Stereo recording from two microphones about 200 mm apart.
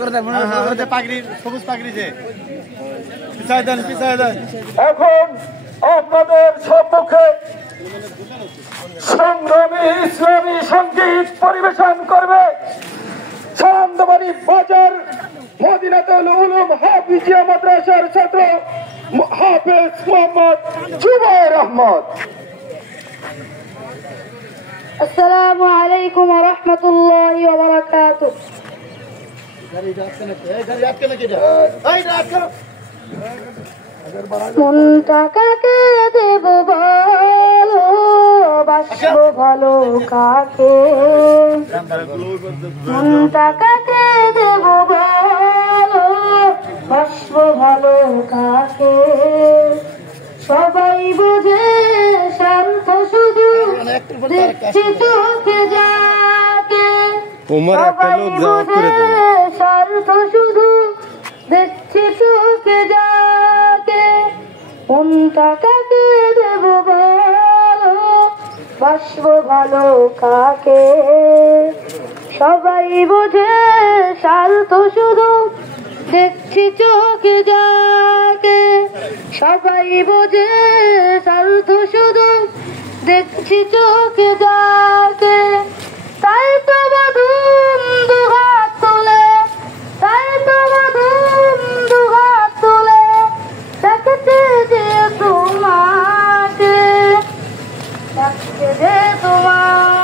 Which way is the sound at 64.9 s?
40° right (ahead or behind).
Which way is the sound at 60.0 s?
45° right (ahead or behind).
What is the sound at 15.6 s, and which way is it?
A man's voice, 50° right (ahead or behind).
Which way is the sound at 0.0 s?
20° right (ahead or behind).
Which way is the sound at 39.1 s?
20° left (ahead or behind).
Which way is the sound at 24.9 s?
25° left (ahead or behind).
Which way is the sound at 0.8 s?
5° left (ahead or behind).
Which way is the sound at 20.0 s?
35° right (ahead or behind).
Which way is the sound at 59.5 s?
25° right (ahead or behind).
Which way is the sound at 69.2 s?
15° right (ahead or behind).